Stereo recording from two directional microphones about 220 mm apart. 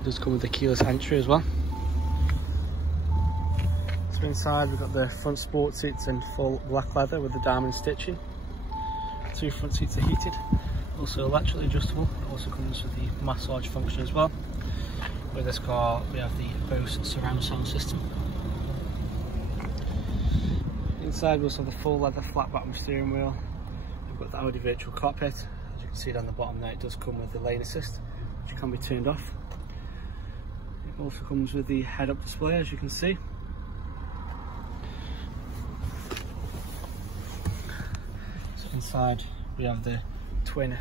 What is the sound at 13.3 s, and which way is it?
Speech, 5° left (ahead or behind).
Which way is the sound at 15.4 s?
Centre (ahead or behind).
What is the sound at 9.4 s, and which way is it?
Speech, 10° left (ahead or behind).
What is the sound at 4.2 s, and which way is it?
Speech, 15° left (ahead or behind).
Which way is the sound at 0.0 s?
Centre (ahead or behind).